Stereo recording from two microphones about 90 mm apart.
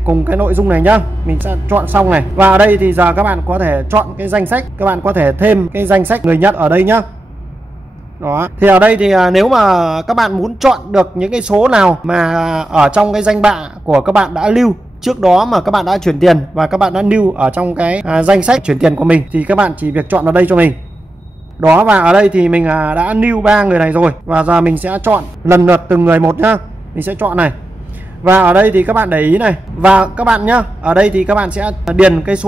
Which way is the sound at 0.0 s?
20° right (ahead or behind).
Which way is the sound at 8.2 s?
25° right (ahead or behind).